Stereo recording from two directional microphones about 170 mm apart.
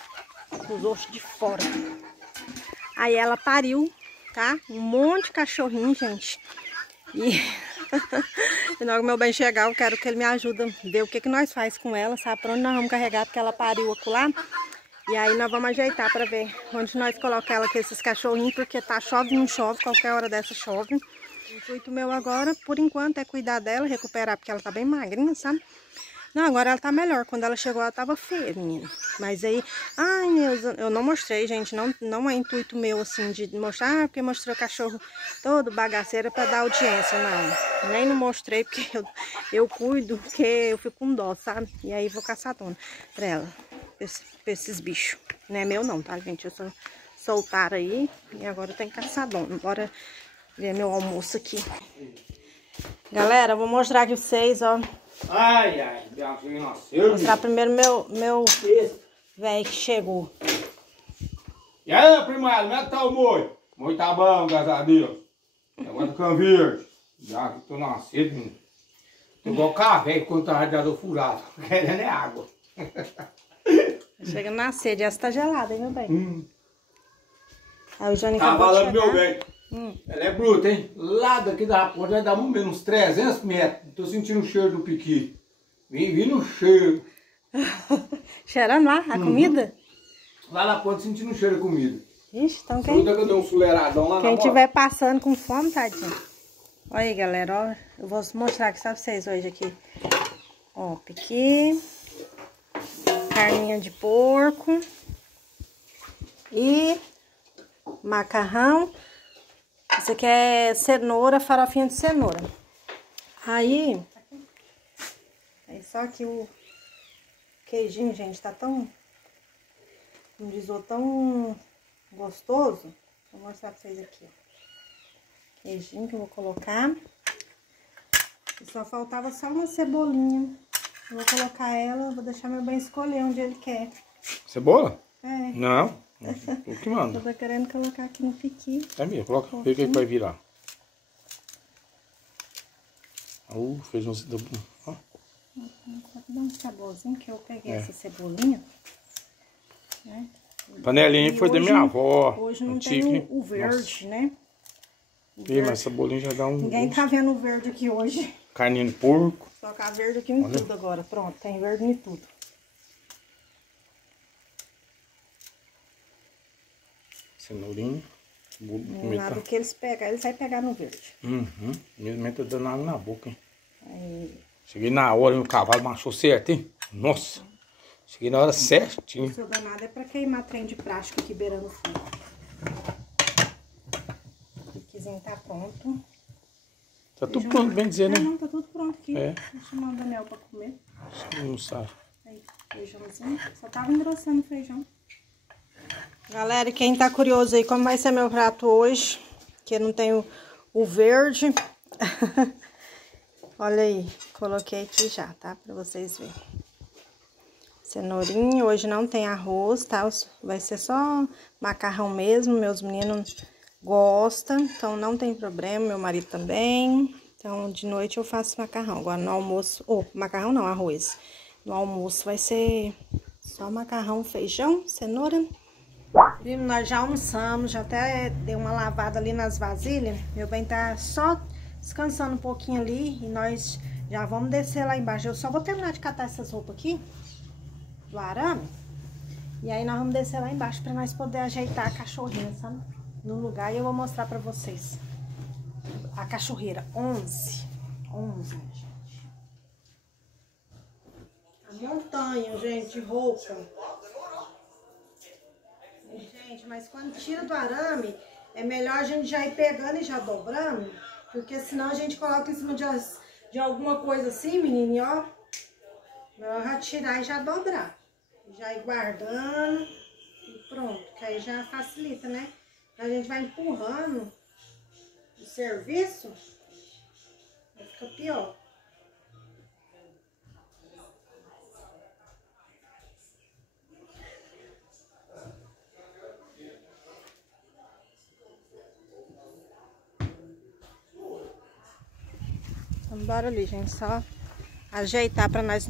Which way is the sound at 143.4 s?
5° left (ahead or behind).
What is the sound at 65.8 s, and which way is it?
Speech, 5° right (ahead or behind).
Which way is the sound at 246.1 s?
10° right (ahead or behind).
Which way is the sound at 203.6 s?
5° left (ahead or behind).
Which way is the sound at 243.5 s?
5° right (ahead or behind).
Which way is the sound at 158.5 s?
5° left (ahead or behind).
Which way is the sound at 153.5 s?
50° left (ahead or behind).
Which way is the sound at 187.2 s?
5° left (ahead or behind).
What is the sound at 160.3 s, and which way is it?
Speech, 50° left (ahead or behind).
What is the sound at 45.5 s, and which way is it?
Speech, 5° left (ahead or behind).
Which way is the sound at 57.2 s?
Centre (ahead or behind).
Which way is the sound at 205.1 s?
Centre (ahead or behind).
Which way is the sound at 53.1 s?
5° right (ahead or behind).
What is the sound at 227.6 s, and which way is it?
A woman's voice, 5° right (ahead or behind).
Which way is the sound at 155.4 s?
Centre (ahead or behind).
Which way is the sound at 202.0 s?
5° right (ahead or behind).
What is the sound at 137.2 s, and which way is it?
Speech, 50° left (ahead or behind).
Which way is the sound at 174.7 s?
5° left (ahead or behind).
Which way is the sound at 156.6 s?
55° left (ahead or behind).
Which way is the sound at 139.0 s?
Centre (ahead or behind).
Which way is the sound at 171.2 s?
Centre (ahead or behind).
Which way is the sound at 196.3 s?
Centre (ahead or behind).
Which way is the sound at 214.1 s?
5° left (ahead or behind).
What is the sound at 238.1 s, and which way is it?
A woman's voice, 5° right (ahead or behind).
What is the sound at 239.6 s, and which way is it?
A woman's voice, 5° right (ahead or behind).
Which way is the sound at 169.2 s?
55° left (ahead or behind).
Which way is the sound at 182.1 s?
5° right (ahead or behind).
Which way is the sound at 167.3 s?
Centre (ahead or behind).